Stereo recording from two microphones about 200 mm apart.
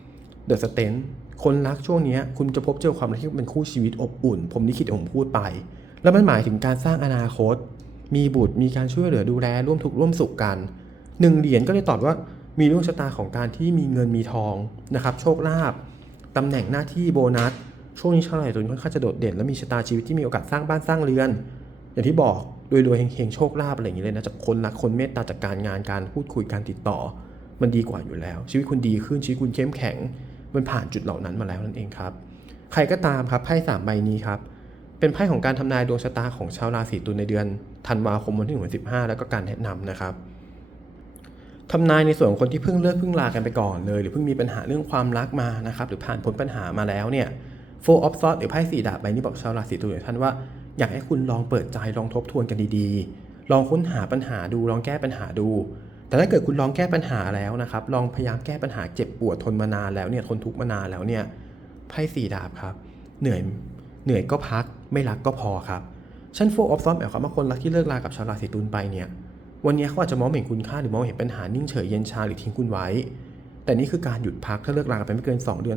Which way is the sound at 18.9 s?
5° right (ahead or behind).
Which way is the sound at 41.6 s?
Centre (ahead or behind).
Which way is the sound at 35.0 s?
Centre (ahead or behind).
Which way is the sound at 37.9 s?
5° right (ahead or behind).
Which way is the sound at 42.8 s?
10° right (ahead or behind).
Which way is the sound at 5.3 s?
15° right (ahead or behind).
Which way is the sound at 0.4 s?
10° right (ahead or behind).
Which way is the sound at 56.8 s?
Centre (ahead or behind).